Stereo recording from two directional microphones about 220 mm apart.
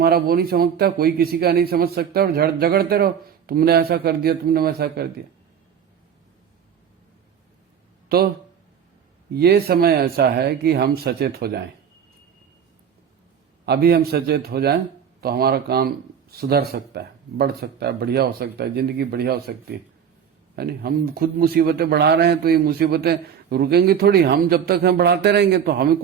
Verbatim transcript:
हमारा वो नहीं समझता, कोई किसी का नहीं समझ सकता और झगड़ते रहो, तुमने ऐसा कर दिया, तुमने वैसा कर दिया। तो ये समय ऐसा है कि हम सचेत हो जाएं। अभी हम सचेत हो जाएं तो हमारा काम सुधर सकता है, बढ़ सकता है, बढ़िया हो सकता है, जिंदगी बढ़िया हो सकती है। यानी हम खुद मुसीबतें बढ़ा रहे हैं तो ये मुसीबतें रुकेंगी थोड़ी। हम जब तक हम बढ़ाते रहेंगे तो हमें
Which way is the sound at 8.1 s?
45° right (ahead or behind).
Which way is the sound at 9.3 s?
45° right (ahead or behind).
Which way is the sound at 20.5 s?
45° right (ahead or behind).